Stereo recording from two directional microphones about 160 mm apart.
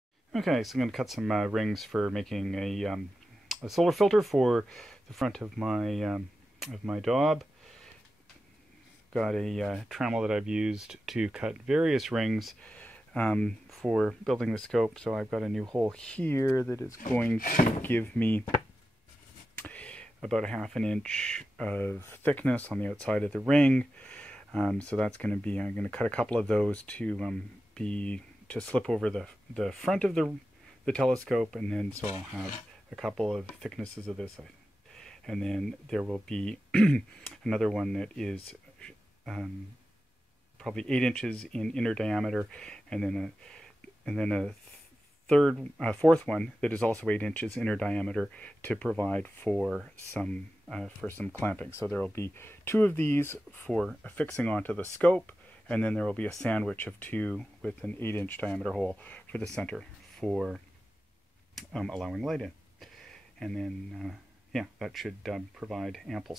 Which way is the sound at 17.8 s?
10° left (ahead or behind).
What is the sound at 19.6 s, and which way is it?
Speech, 10° left (ahead or behind).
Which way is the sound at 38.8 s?
5° left (ahead or behind).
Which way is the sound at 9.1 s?
Centre (ahead or behind).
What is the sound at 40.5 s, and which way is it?
Speech, 5° left (ahead or behind).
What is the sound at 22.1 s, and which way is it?
Speech, 10° left (ahead or behind).